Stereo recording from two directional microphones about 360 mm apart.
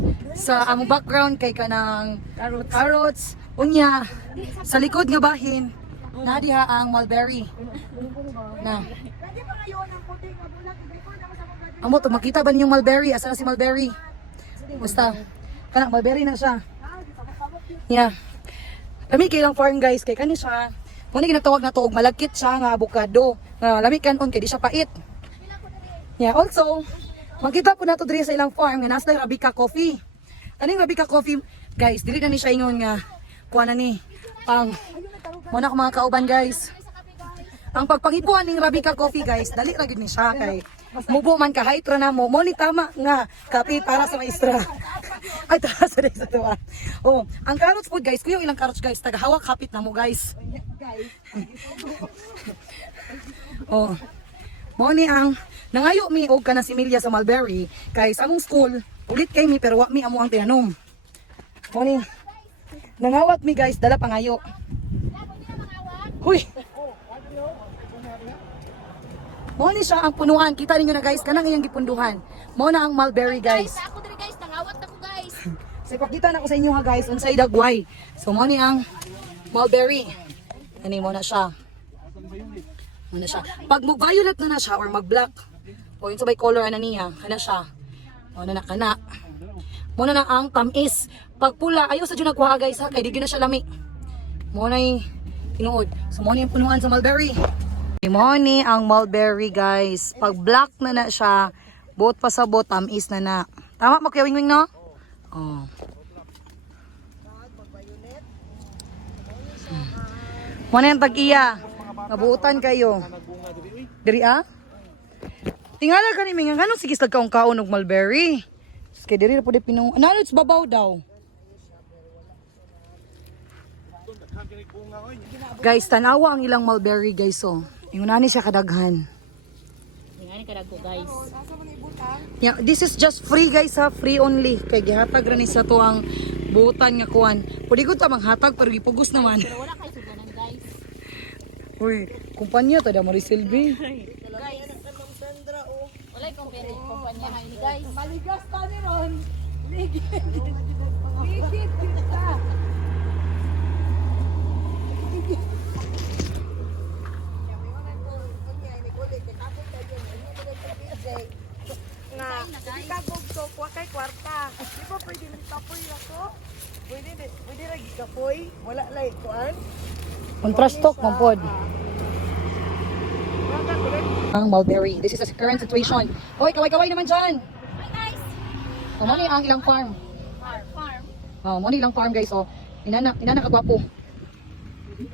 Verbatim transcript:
sa among background kay kanang carrots, carrots unya sa likod nga bahin na diha ang mulberry na amo to makita ba ninyong mulberry? Asa na si mulberry? Basta kanang mulberry na siya. Yeah, lami kay lang farm guys kay kani siya muna ginatawag na to og malagkit siya nga avocado nga lami kanon kay di siya pait. Yeah, also makita po nato diri sa ilang farm nga nasa Arabica coffee. Kaning Arabica coffee, guys, dili na ni siya ingon nga kuha na ni pang muna ko mga kauban guys. Ang pagpangipuan ning Arabica coffee guys, dali ra gid ni siya kay mubo man ka height ra na mo. Mo ni tama nga kape para sa maestra. Ay ta sa sa tuwa. Oh, ang carrots food guys, kuyo ilang carrots guys, taga hawak kapit na mo guys. Oh. Mo ni ang nangayo mi og kana similya sa mulberry kay sa among school ulit kay mi pero wa mi amo ang tinanom. Mo ni nangawat mi guys dala pangayo. Huy. Mo ni siya ang punuan. Kita ninyo na guys kanang iyang gipunduhan. Mo na ang mulberry guys. Ako diri guys nangawat ako guys. Sa pakita na ko sa inyo ha guys unsay dagway. So mo ni ang mulberry. Ani mo na siya. Mo na siya. Pag mag-violet na na siya or mag-black o yun sabay color na niya, kana siya. Muna na kana. Muna na ang tamis. Pag pula, ayaw sa dyan nagkuha guys ha, kaya di na siya lami. Muna yung tinuod. So muna yung punuan sa mulberry. Muna ang mulberry guys. Pag black na na siya, buot pa sa buot, tamis na na. Tama mo kaya wing-wing no? Oh. Muna yung tag-iya. Nabuutan kayo. Diri ah? Tingala ka ni Minga, ganun sige slag kaong kaon ng mulberry. Kaya diri na po di pinong, analits babaw daw. Guys, tanawa ang ilang mulberry guys oh. Ingunani siya kadaghan. Ingunani kadagko guys. Yeah, this is just free guys ha, free only. Kaya gihatag ra ni sa to ang buutan nga kuan. Pwede ko ta manghatag pero gipugos naman. Pero wala kay suganan guys. Uy, kumpanya ta da Marisilvi. Walay kumpanya kumpanya nga ini guys. Maligas ta ni ron. Ligid. Ligid kita. Nga, hindi ka gugto, kuha kay kwarta. Di ba pwede rin kapoy ako? Pwede, pwede rin kapoy? Wala lang kuhan? Kontrastok, mampod. Ang mulberry. This is a current situation. Hoy, kaway-kaway naman dyan. Hi guys! So, muna ang ilang farm. Farm? Farm? Oh, muna ilang farm guys. Oh, inana, inana kagwapo.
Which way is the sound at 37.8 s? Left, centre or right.
Centre.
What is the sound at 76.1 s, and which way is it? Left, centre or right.
Speech, centre.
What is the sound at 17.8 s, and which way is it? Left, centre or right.
Speech, centre.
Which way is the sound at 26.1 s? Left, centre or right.
Centre.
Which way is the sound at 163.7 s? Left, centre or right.
Centre.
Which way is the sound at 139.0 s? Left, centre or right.
Centre.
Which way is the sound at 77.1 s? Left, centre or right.
Centre.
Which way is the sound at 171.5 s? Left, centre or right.
Left.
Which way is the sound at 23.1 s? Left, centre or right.
Centre.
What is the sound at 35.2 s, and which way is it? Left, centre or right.
A man's voice, centre.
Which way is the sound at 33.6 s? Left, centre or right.
Centre.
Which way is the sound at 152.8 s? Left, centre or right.
Centre.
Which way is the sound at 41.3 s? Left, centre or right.
Centre.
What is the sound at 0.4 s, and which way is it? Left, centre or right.
Speech, centre.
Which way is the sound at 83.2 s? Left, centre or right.
Centre.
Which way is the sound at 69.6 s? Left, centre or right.
Centre.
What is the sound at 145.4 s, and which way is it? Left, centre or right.
Boat, centre.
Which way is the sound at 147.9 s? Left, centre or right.
Centre.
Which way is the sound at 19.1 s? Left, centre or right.
Centre.